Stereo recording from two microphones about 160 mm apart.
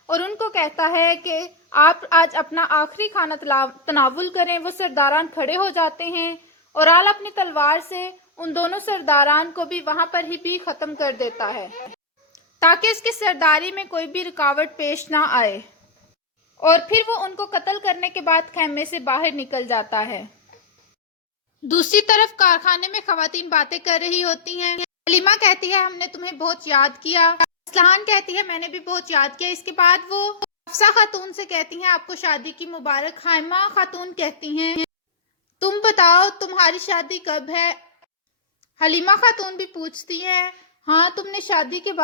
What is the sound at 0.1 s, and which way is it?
A woman's voice, 15° left (ahead or behind).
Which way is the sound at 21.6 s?
55° left (ahead or behind).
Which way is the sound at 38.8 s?
35° left (ahead or behind).